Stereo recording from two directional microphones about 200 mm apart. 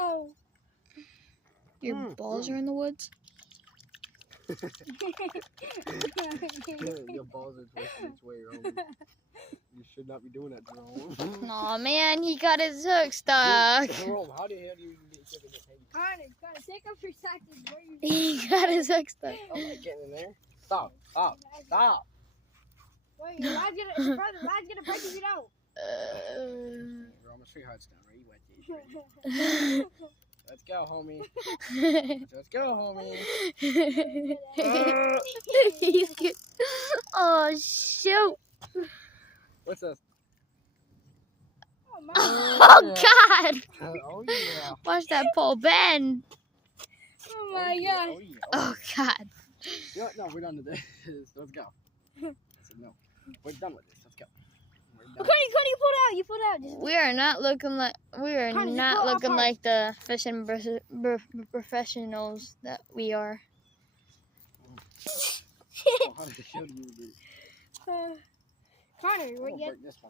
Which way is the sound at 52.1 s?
30° left (ahead or behind).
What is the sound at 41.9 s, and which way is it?
Speech, 25° left (ahead or behind).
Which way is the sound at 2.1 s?
5° right (ahead or behind).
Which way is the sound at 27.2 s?
55° left (ahead or behind).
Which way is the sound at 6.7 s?
40° left (ahead or behind).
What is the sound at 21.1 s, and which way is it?
Speech, 40° left (ahead or behind).